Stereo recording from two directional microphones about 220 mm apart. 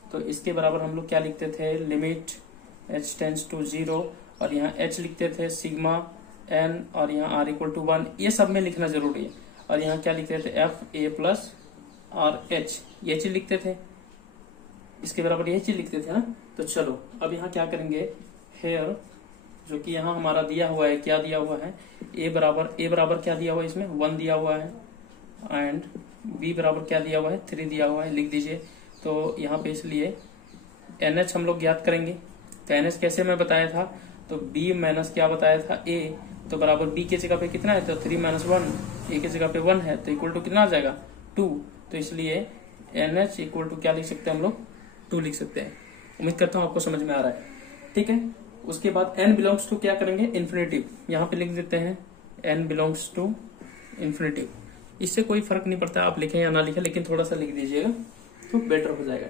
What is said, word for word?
तो इसके बराबर हम लोग क्या लिखते थे, limit h tense to zero, और यहाँ h लिखते थे सिग्मा n, और यहाँ r इक्वल टू वन, ये सब में लिखना जरूरी है। और यहाँ क्या लिखते थे, F A plus R H, ये चीज लिखते थे, इसके बराबर ये चीज लिखते थे ना। तो चलो अब यहाँ क्या करेंगे, हेयर जो कि यहाँ हमारा दिया हुआ है, क्या दिया हुआ है, a बराबर a बराबर क्या दिया हुआ है, इसमें वन दिया हुआ है, एंड b बराबर क्या दिया हुआ है, थ्री दिया हुआ है, लिख दीजिए। तो यहाँ पे इसलिए एन एच हम लोग ज्ञात करेंगे। तो एन एच कैसे मैं बताया था, तो b माइनस क्या बताया था, a, तो बराबर b के जगह पे कितना है, तो थ्री माइनस वन, a के जगह पे वन है, तो इक्वल टू कितना आ जाएगा, टू। तो इसलिए एन एच इक्वल टू क्या लिख सकते हैं हम लोग, टू लिख सकते हैं। उम्मीद करता हूँ आपको समझ में आ रहा है, ठीक है। उसके बाद n बिलोंग्स टू क्या करेंगे, इन्फिनिटिव, यहाँ पे लिख देते हैं n बिलोंग्स टू इन्फिनिटिव। इससे कोई फर्क नहीं पड़ता आप लिखें या ना लिखें, लेकिन थोड़ा सा लिख दीजिएगा तो बेटर हो जाएगा,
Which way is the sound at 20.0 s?
45° right (ahead or behind).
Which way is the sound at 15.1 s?
50° right (ahead or behind).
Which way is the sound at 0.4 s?
50° right (ahead or behind).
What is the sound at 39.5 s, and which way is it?
Speech, 45° right (ahead or behind).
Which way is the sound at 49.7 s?
45° right (ahead or behind).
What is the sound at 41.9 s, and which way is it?
Speech, 45° right (ahead or behind).